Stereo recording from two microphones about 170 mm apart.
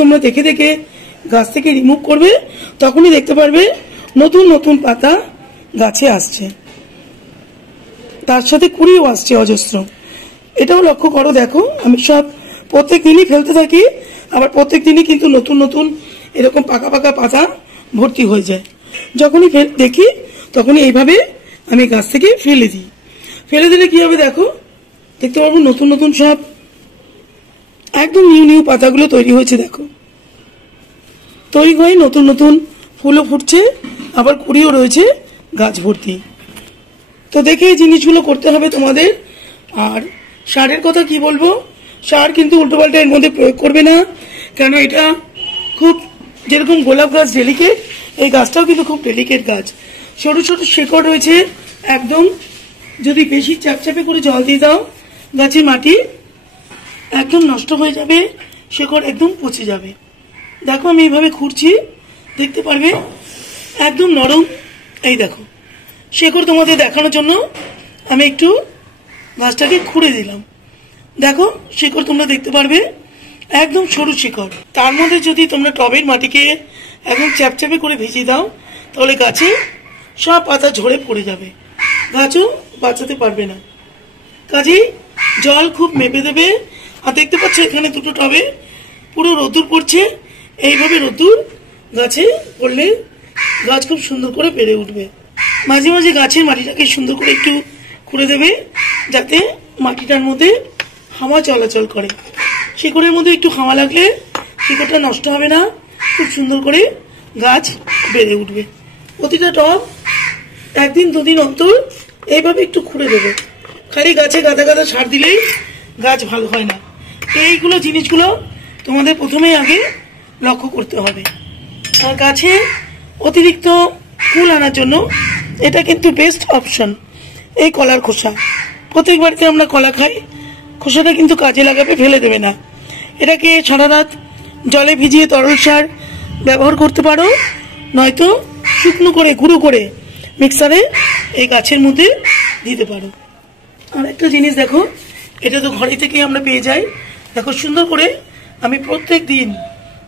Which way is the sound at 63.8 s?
45° left (ahead or behind).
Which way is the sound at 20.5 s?
60° left (ahead or behind).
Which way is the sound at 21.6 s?
85° left.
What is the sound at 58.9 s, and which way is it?
A woman's voice, 45° left (ahead or behind).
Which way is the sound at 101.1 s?
45° left (ahead or behind).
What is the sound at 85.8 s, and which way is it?
Speech, 40° left (ahead or behind).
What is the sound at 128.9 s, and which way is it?
A man's voice, 40° left (ahead or behind).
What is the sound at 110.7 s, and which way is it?
A woman's voice, 65° left (ahead or behind).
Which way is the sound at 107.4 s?
50° left (ahead or behind).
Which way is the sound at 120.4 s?
55° left (ahead or behind).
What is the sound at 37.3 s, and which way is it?
A woman's voice, 55° left (ahead or behind).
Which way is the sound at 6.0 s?
45° left (ahead or behind).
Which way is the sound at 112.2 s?
70° left (ahead or behind).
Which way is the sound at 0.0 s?
65° left (ahead or behind).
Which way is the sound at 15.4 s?
75° left (ahead or behind).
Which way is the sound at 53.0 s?
85° left.